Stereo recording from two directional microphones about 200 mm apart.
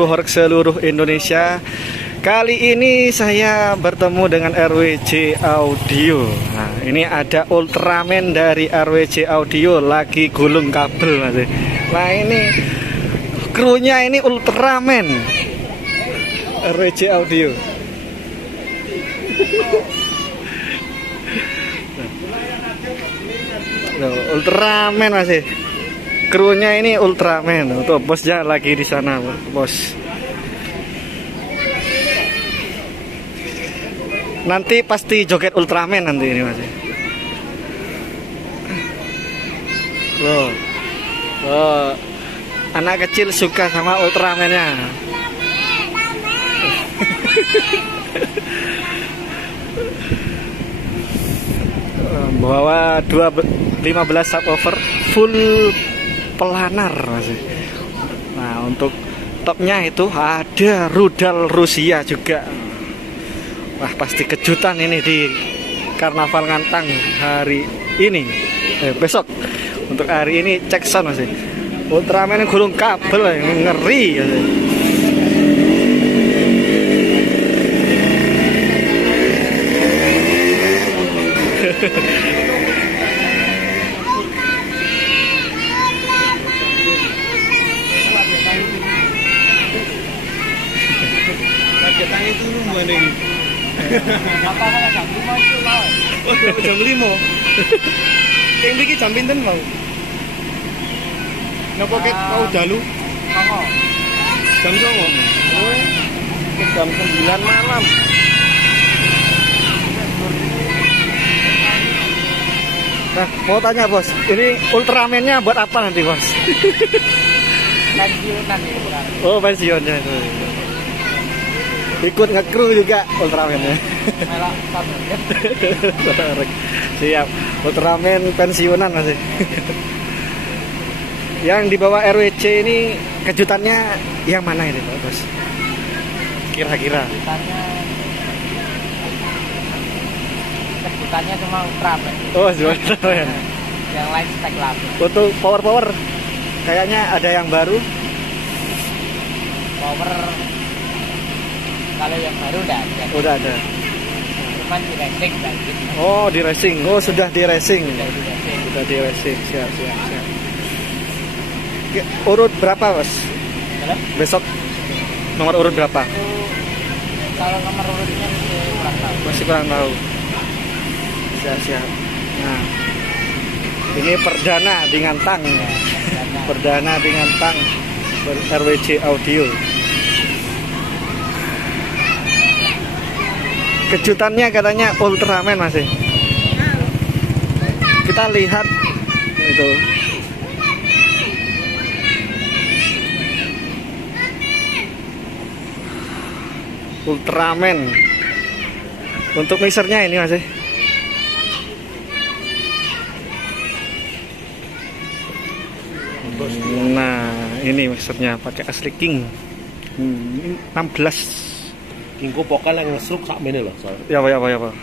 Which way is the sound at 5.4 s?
10° left (ahead or behind).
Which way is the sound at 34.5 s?
Centre (ahead or behind).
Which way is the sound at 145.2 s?
15° left (ahead or behind).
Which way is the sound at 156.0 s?
10° left (ahead or behind).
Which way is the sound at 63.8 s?
Centre (ahead or behind).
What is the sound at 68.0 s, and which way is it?
Speech, centre (ahead or behind).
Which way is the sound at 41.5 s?
5° left (ahead or behind).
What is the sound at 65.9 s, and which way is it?
Speech, 10° left (ahead or behind).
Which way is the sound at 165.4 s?
5° left (ahead or behind).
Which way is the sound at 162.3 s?
15° left (ahead or behind).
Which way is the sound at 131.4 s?
5° left (ahead or behind).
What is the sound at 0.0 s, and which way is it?
Speech, centre (ahead or behind).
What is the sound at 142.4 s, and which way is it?
Speech, 10° left (ahead or behind).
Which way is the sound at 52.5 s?
10° left (ahead or behind).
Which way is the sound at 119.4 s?
10° left (ahead or behind).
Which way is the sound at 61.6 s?
Centre (ahead or behind).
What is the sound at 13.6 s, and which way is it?
Speech, centre (ahead or behind).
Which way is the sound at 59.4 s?
5° left (ahead or behind).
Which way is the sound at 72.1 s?
10° right (ahead or behind).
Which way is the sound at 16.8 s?
20° left (ahead or behind).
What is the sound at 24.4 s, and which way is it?
Speech, centre (ahead or behind).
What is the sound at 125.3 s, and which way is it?
Speech, 15° left (ahead or behind).